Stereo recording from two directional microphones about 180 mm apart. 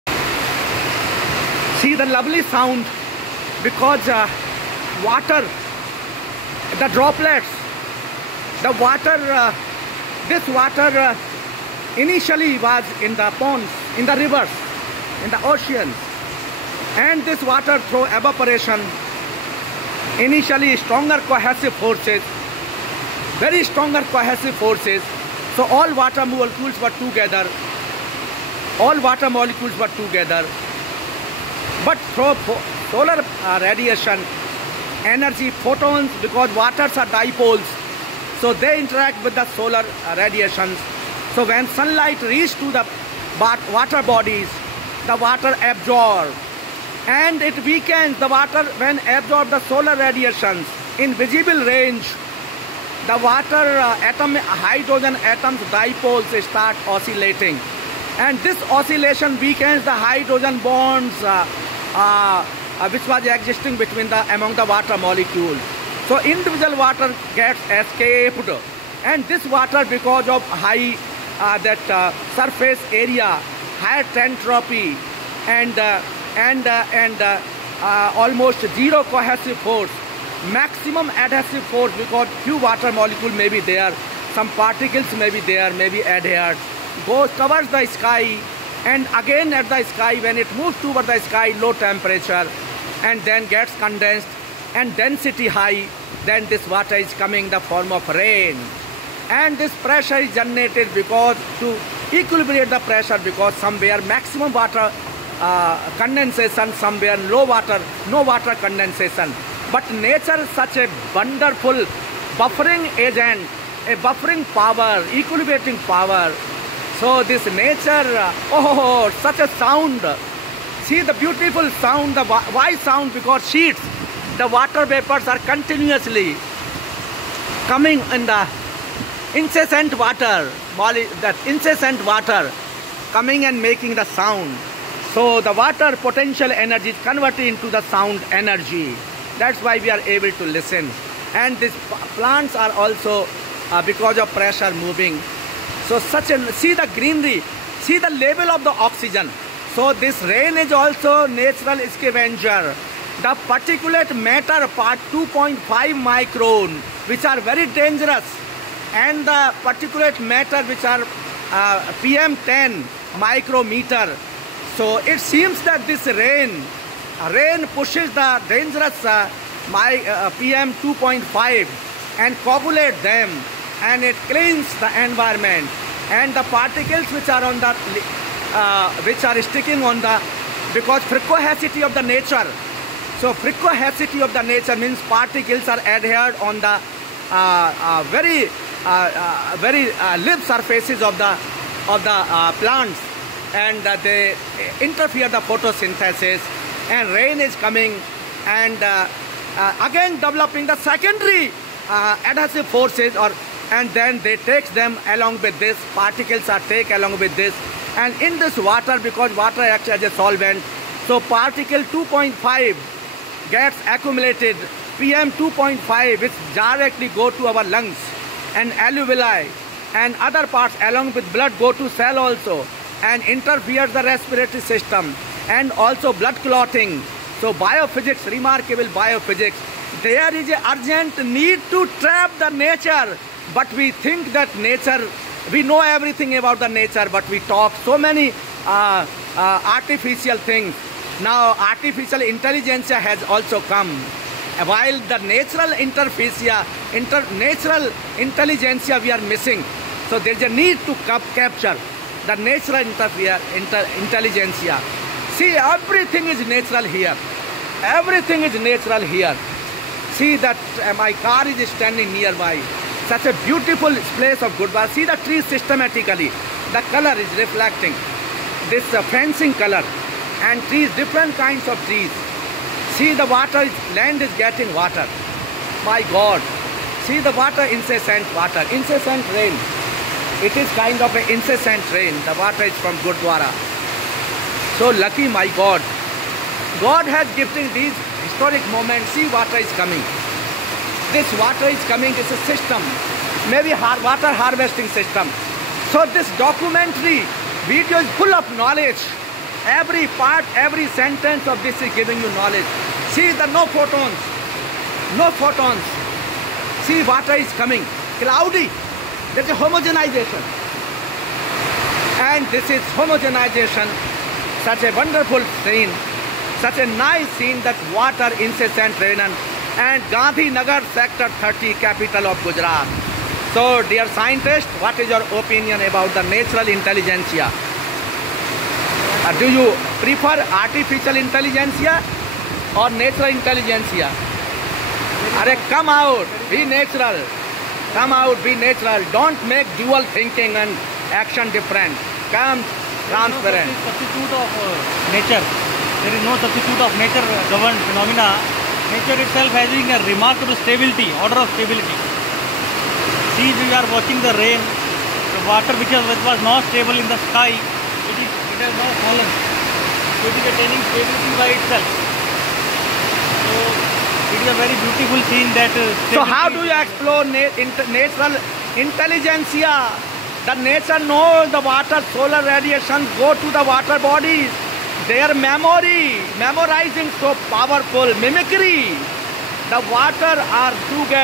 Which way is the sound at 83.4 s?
20° right (ahead or behind).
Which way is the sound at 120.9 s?
15° right (ahead or behind).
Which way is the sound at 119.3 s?
15° right (ahead or behind).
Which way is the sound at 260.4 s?
25° right (ahead or behind).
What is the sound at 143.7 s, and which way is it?
Speech, 15° right (ahead or behind).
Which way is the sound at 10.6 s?
25° right (ahead or behind).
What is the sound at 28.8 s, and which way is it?
Speech, 15° right (ahead or behind).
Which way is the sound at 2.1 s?
10° right (ahead or behind).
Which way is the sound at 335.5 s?
10° right (ahead or behind).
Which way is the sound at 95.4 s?
20° right (ahead or behind).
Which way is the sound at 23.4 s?
15° right (ahead or behind).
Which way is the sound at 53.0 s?
25° right (ahead or behind).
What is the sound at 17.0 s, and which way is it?
Speech, 25° right (ahead or behind).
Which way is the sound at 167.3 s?
20° right (ahead or behind).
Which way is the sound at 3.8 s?
20° right (ahead or behind).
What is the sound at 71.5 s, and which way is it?
Speech, 20° right (ahead or behind).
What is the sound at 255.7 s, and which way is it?
Speech, 15° right (ahead or behind).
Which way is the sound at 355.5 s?
15° left (ahead or behind).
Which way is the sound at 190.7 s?
20° right (ahead or behind).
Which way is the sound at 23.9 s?
25° right (ahead or behind).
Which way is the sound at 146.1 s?
20° right (ahead or behind).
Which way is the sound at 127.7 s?
5° right (ahead or behind).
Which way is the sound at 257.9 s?
5° right (ahead or behind).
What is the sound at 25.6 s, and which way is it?
Speech, 15° right (ahead or behind).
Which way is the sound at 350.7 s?
75° left (ahead or behind).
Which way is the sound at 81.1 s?
25° right (ahead or behind).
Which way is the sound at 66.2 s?
15° right (ahead or behind).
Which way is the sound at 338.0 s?
15° right (ahead or behind).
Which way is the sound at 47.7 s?
20° right (ahead or behind).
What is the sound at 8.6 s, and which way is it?
Speech, 25° right (ahead or behind).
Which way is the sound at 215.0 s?
15° right (ahead or behind).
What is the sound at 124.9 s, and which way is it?
Speech, 5° right (ahead or behind).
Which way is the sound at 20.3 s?
10° right (ahead or behind).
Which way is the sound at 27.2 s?
20° right (ahead or behind).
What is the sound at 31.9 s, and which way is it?
Speech, 20° right (ahead or behind).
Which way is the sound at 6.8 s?
20° right (ahead or behind).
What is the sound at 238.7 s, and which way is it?
Speech, 20° right (ahead or behind).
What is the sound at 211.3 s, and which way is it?
Speech, 15° right (ahead or behind).